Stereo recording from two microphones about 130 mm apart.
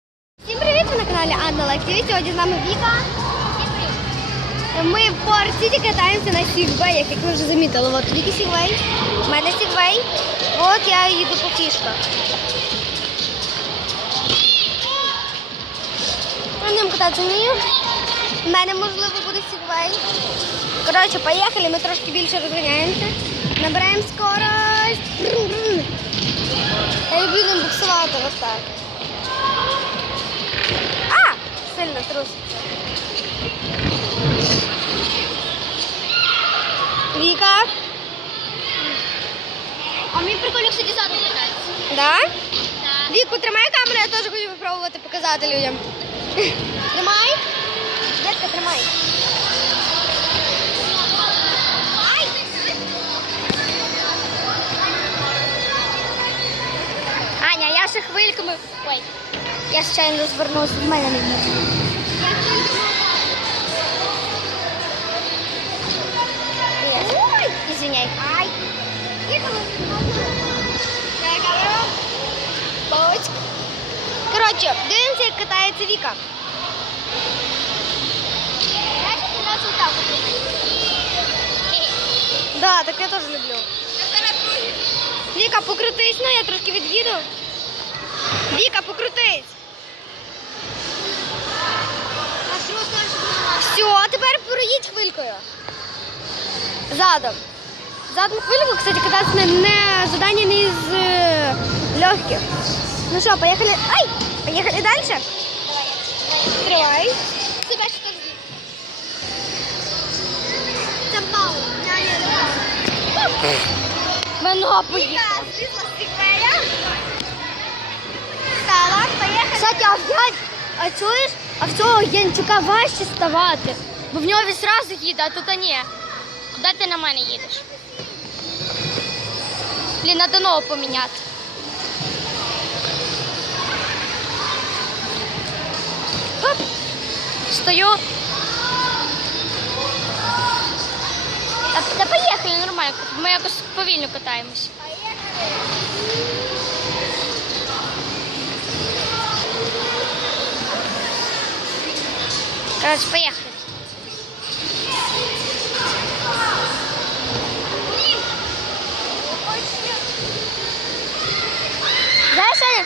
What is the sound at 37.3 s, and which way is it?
Speech, 15° left (ahead or behind).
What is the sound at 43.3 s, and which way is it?
Speech, 10° left (ahead or behind).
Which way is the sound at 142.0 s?
5° left (ahead or behind).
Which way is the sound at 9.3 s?
15° left (ahead or behind).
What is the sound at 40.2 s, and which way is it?
Speech, centre (ahead or behind).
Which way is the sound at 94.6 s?
35° left (ahead or behind).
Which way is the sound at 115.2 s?
25° left (ahead or behind).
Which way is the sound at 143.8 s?
5° left (ahead or behind).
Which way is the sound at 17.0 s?
30° left (ahead or behind).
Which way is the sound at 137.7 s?
10° left (ahead or behind).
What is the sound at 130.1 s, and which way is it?
A woman's voice, centre (ahead or behind).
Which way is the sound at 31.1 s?
15° left (ahead or behind).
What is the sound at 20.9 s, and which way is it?
A woman's voice, 15° left (ahead or behind).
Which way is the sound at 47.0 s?
35° right (ahead or behind).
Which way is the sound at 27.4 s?
25° left (ahead or behind).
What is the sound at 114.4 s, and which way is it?
A woman's voice, 35° left (ahead or behind).